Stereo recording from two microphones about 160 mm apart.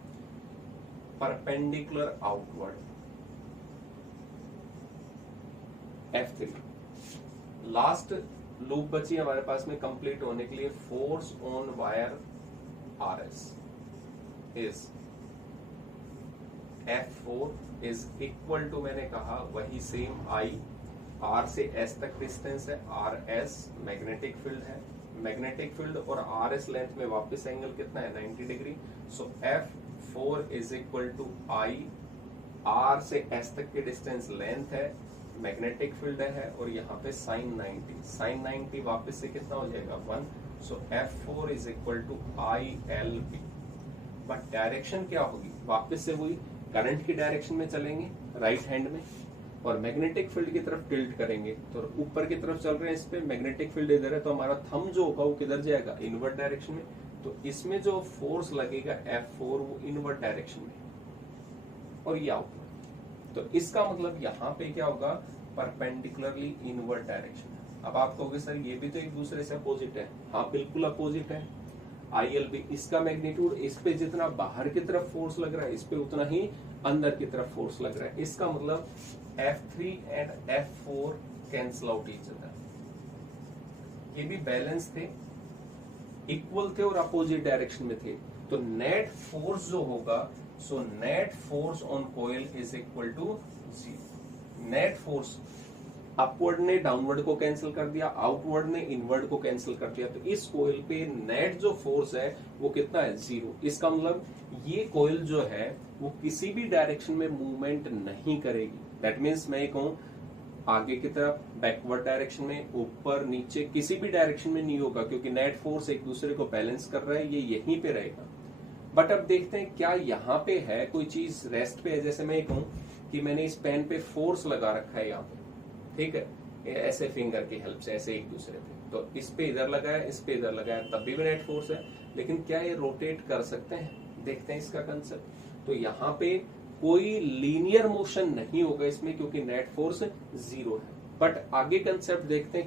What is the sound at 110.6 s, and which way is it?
Speech, 25° right (ahead or behind).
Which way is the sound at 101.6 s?
Centre (ahead or behind).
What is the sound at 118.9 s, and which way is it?
A man's voice, 25° right (ahead or behind).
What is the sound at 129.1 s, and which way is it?
A man's voice, 20° right (ahead or behind).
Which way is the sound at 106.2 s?
20° right (ahead or behind).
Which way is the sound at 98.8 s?
20° right (ahead or behind).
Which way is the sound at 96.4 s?
20° right (ahead or behind).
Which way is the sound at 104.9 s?
Centre (ahead or behind).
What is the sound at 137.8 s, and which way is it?
Speech, centre (ahead or behind).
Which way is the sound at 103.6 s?
30° right (ahead or behind).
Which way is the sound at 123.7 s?
20° right (ahead or behind).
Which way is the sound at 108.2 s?
25° right (ahead or behind).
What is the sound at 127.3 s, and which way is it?
A man's voice, 20° right (ahead or behind).